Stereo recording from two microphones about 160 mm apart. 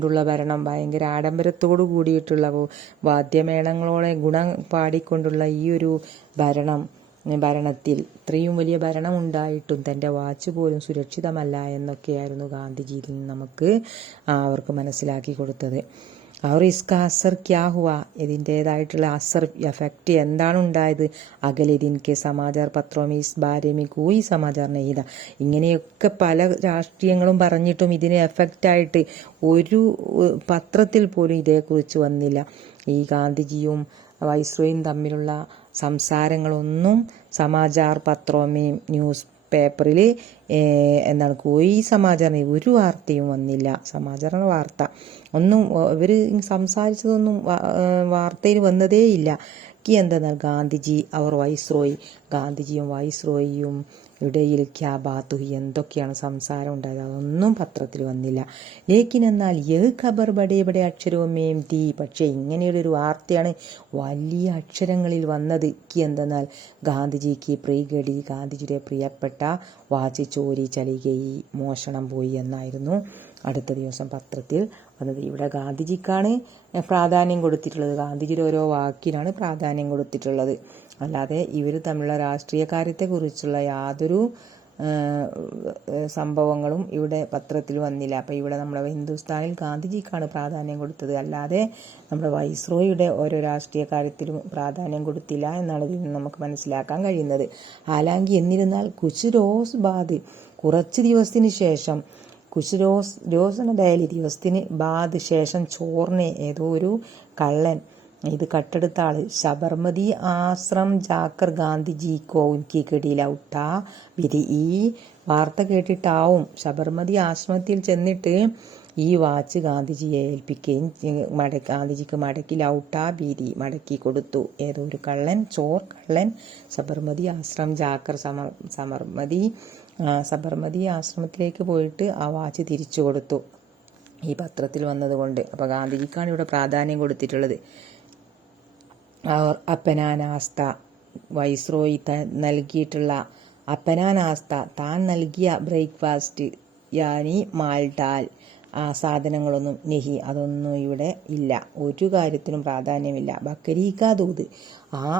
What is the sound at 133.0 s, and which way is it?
Speech, 25° right (ahead or behind).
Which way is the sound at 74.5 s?
10° right (ahead or behind).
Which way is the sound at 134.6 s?
30° right (ahead or behind).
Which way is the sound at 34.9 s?
35° right (ahead or behind).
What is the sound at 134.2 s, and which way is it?
Speech, 15° right (ahead or behind).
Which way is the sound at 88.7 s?
20° right (ahead or behind).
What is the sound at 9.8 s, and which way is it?
A woman's voice, 45° right (ahead or behind).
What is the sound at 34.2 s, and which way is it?
A woman's voice, 20° right (ahead or behind).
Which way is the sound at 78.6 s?
30° right (ahead or behind).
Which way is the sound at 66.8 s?
25° right (ahead or behind).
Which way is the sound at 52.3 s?
35° right (ahead or behind).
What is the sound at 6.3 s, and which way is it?
Speech, 35° right (ahead or behind).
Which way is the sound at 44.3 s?
45° right (ahead or behind).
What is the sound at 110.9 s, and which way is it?
A woman's voice, 25° right (ahead or behind).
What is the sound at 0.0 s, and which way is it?
Speech, 30° right (ahead or behind).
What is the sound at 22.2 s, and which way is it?
Speech, 40° right (ahead or behind).